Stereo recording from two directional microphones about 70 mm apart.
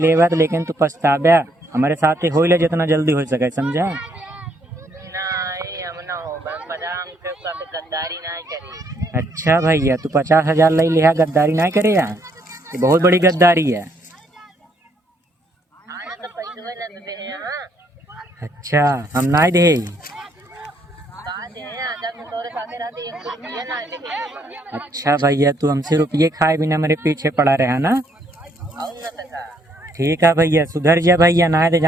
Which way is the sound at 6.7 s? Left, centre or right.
Right.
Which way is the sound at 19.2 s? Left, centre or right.
Right.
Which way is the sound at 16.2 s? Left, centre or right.
Right.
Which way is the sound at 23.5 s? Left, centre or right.
Right.